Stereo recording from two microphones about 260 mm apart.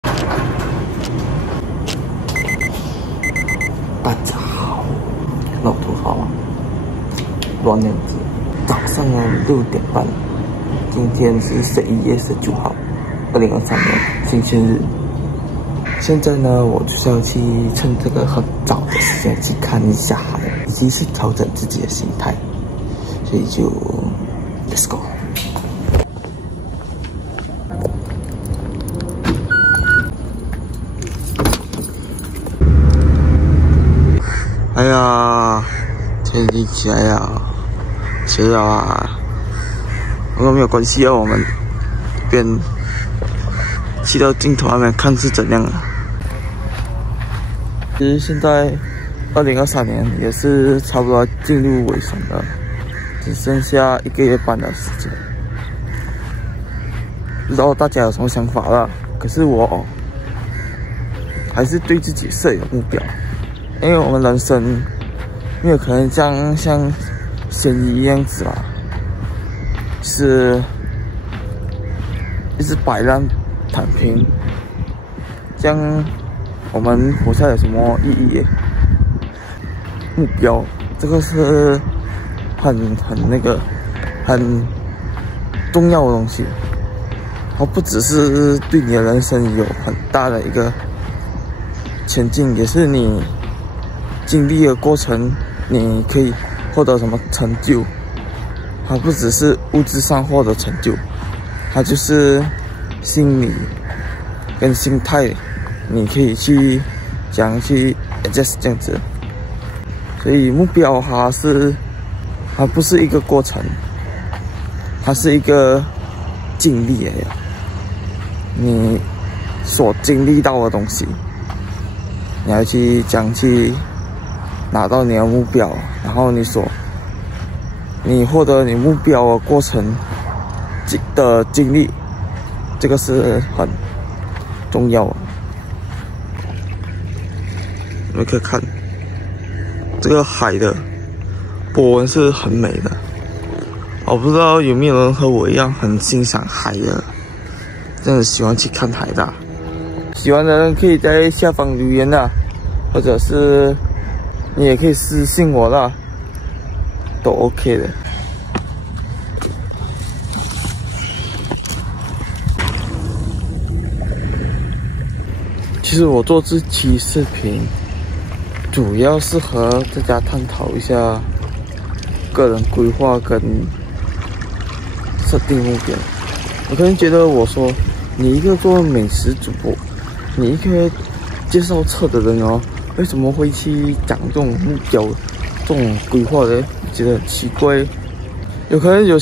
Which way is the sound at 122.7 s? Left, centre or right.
Centre.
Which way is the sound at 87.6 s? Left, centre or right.
Centre.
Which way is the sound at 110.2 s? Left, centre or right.
Centre.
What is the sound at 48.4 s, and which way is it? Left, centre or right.
Speech, centre.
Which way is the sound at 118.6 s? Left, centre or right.
Centre.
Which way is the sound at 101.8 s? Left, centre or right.
Centre.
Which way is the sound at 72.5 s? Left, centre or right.
Centre.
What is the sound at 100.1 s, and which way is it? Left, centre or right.
Speech, centre.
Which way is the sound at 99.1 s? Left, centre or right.
Centre.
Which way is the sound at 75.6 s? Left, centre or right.
Centre.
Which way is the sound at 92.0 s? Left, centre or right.
Centre.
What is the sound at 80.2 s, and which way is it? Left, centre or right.
Speech, centre.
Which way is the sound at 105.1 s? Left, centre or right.
Centre.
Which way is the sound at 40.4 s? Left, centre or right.
Centre.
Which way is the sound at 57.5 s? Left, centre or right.
Centre.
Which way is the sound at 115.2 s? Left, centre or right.
Centre.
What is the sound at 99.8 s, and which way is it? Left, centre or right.
Speech, left.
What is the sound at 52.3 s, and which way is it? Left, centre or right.
Speech, centre.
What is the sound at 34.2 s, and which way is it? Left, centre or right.
Crow, centre.